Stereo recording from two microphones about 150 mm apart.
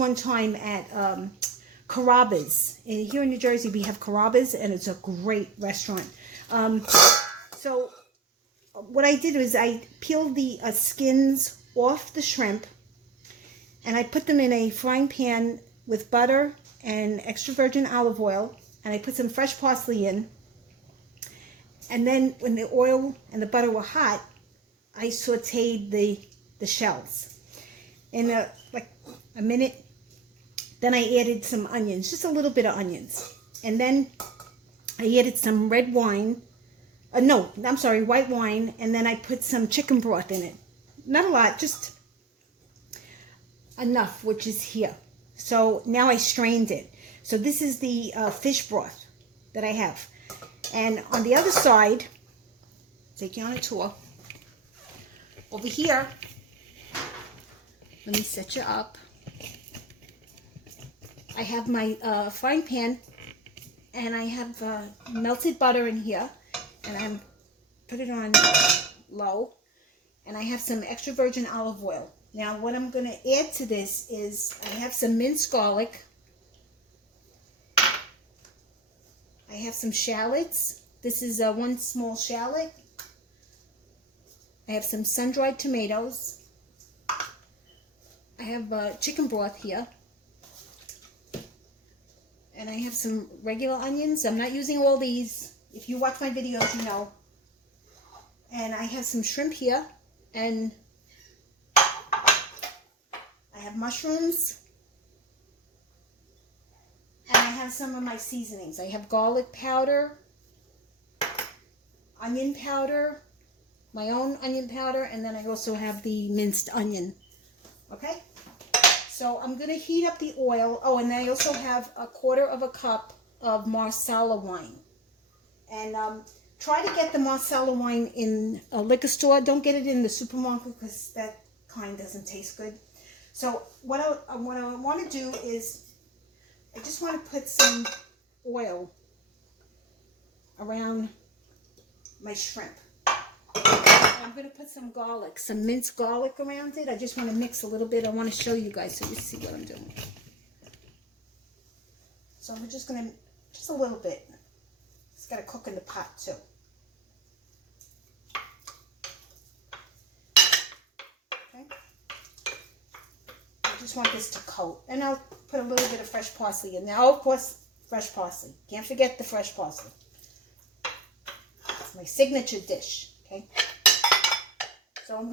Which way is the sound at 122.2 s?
70° left (ahead or behind).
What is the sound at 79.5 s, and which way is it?
A woman's voice, 90° left.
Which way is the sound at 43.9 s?
60° right (ahead or behind).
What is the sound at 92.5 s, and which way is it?
A woman's voice, 80° left.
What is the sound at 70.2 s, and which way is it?
Speech, 70° left (ahead or behind).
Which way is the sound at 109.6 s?
70° left (ahead or behind).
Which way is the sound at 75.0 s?
90° left.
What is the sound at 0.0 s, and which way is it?
Speech, 60° right (ahead or behind).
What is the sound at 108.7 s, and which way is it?
Speech, 85° left.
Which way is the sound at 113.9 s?
80° left.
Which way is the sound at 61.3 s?
70° left (ahead or behind).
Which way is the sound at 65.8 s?
70° left (ahead or behind).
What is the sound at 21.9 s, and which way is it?
A woman's voice, 65° right (ahead or behind).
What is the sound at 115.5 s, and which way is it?
Speech, 90° left.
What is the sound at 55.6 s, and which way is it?
Speech, 30° right (ahead or behind).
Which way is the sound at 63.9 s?
90° left.